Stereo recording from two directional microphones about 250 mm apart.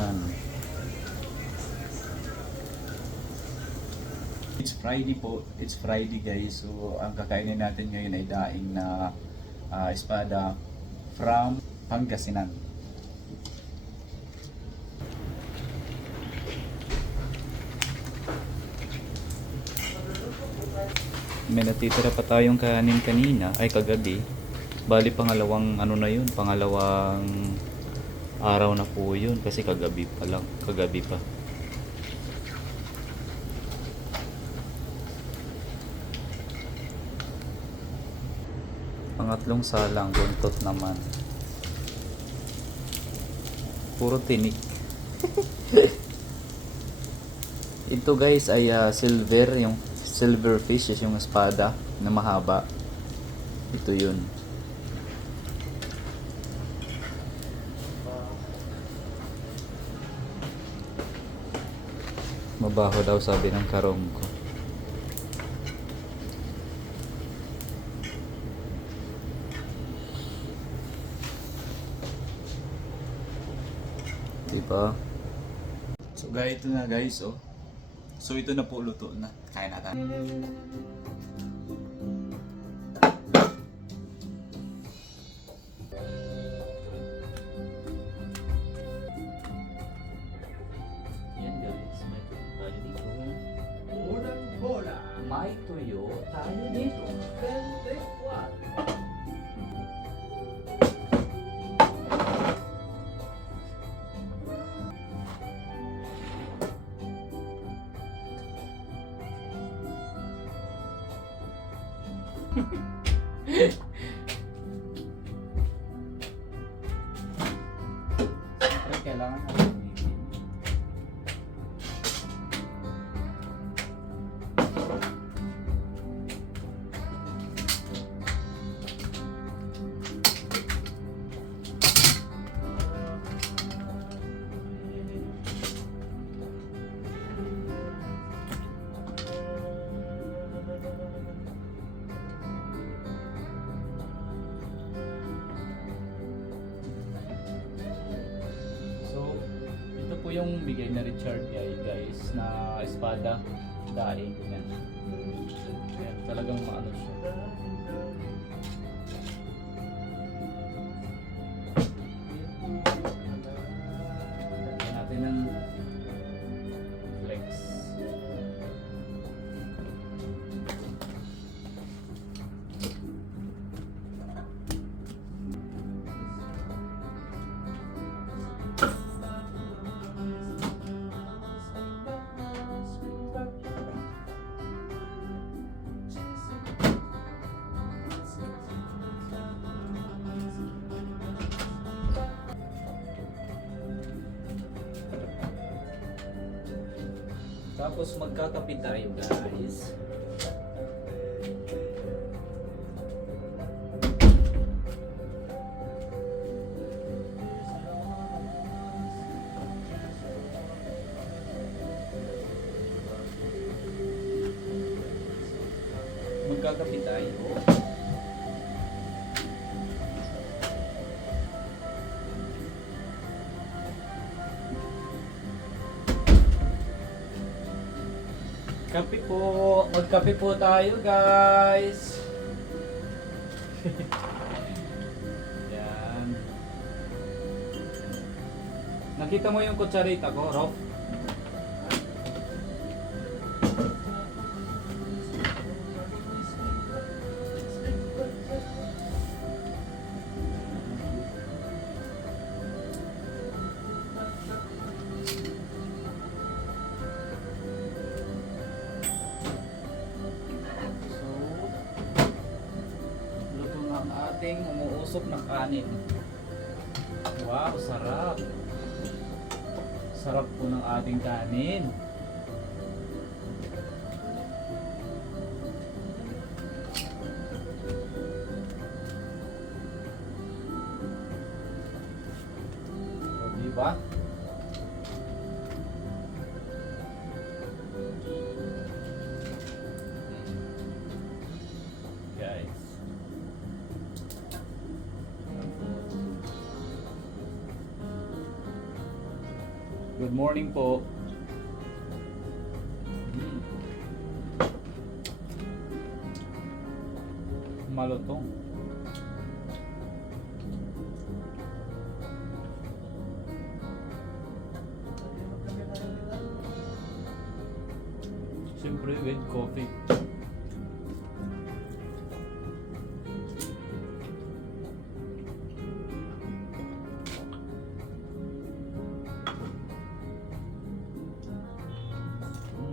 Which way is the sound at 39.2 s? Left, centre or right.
Centre.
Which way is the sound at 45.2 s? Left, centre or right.
Centre.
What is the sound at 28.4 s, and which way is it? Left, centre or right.
Speech, right.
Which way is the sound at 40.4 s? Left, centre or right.
Centre.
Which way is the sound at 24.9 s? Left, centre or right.
Right.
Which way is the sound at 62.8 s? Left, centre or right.
Centre.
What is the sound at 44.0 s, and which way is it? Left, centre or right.
Speech, centre.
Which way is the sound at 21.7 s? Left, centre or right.
Right.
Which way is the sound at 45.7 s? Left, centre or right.
Centre.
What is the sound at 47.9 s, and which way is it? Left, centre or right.
Speech, centre.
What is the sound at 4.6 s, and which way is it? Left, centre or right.
Speech, centre.